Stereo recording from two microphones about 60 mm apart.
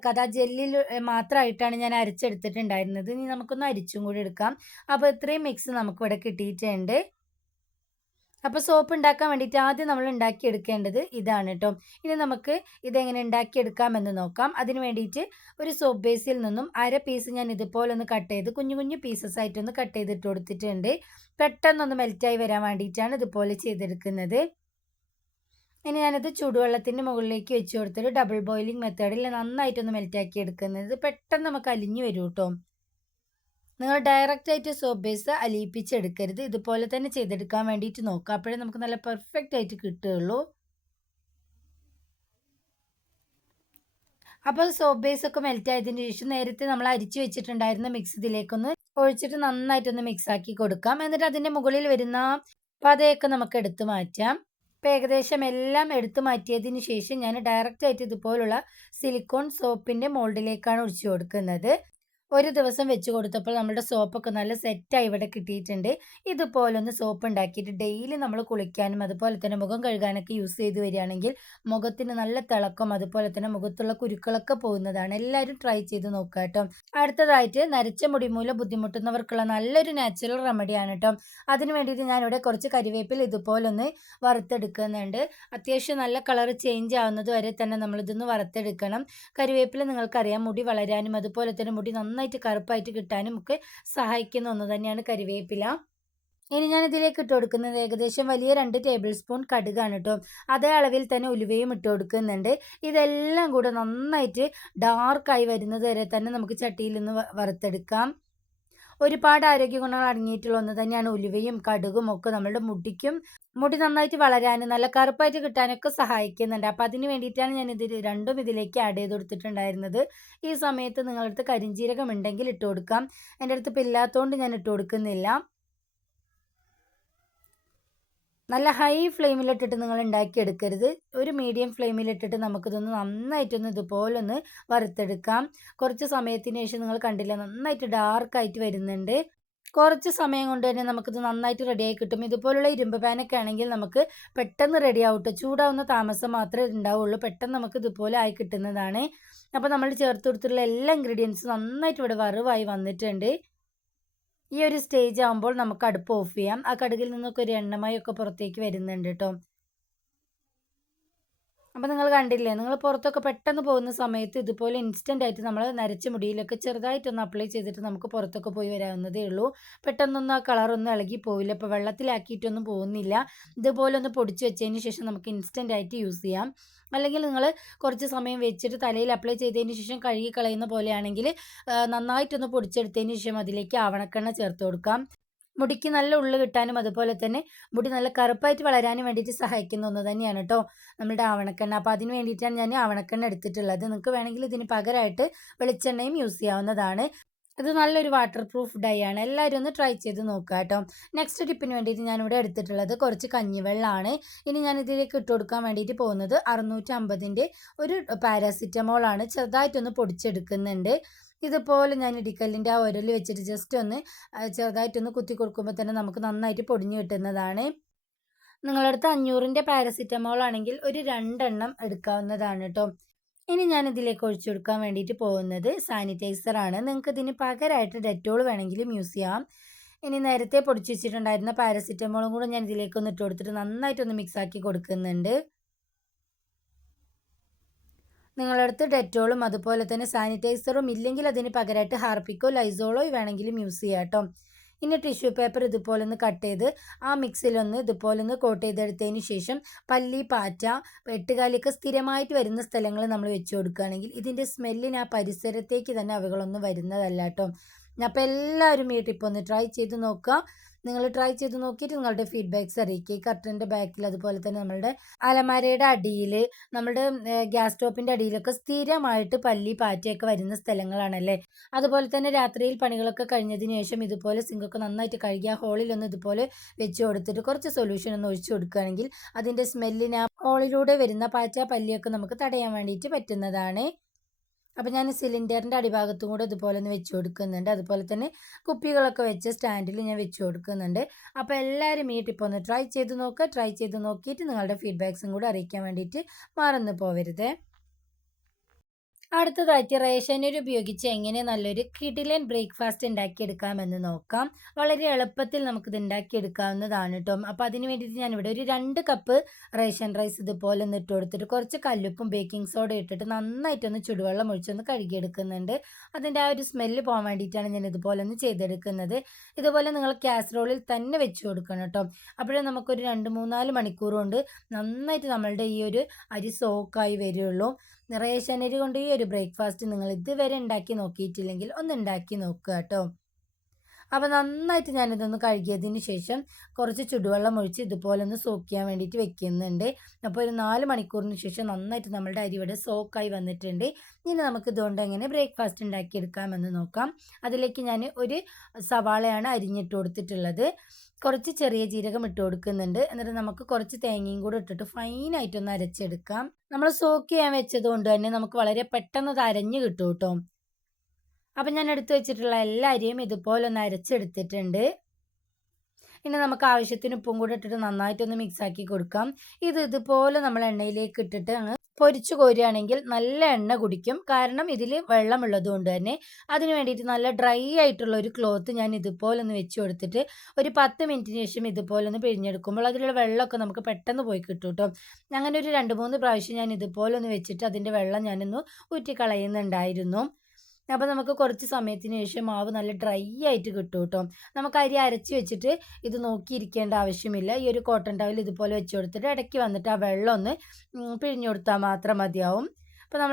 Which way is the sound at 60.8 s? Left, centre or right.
Left.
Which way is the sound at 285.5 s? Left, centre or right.
Left.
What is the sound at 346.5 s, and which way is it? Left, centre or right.
Speech, left.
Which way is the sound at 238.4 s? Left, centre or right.
Left.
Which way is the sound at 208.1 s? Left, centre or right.
Left.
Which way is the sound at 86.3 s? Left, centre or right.
Centre.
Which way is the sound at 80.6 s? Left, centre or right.
Left.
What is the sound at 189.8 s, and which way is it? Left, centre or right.
Speech, left.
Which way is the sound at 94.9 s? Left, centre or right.
Left.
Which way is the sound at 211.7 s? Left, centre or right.
Left.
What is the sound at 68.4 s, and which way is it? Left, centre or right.
Speech, left.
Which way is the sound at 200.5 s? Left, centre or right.
Left.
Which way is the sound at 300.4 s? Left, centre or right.
Centre.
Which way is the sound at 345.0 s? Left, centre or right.
Left.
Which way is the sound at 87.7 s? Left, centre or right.
Centre.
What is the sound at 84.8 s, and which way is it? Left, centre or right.
A woman's voice, centre.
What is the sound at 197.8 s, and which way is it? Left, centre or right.
A woman's voice, left.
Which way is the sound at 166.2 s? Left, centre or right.
Left.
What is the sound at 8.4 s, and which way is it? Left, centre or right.
Speech, left.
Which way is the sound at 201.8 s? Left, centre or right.
Left.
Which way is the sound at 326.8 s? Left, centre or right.
Left.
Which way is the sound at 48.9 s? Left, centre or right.
Left.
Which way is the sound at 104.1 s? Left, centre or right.
Left.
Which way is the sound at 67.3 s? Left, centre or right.
Left.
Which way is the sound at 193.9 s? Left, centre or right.
Left.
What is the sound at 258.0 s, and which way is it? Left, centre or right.
Speech, left.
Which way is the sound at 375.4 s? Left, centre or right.
Centre.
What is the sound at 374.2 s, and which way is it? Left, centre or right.
Speech, left.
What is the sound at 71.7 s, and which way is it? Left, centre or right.
A woman's voice, left.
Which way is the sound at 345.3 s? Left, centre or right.
Left.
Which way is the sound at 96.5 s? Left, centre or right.
Left.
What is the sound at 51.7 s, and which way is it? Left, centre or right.
Speech, centre.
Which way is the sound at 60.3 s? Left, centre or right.
Left.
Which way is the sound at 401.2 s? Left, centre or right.
Left.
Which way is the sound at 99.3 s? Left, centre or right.
Left.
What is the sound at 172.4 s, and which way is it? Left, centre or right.
A woman's voice, centre.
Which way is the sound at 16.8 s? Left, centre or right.
Left.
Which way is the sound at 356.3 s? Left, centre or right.
Left.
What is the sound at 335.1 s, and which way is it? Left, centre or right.
Speech, left.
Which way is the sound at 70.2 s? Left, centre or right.
Left.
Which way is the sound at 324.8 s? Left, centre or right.
Centre.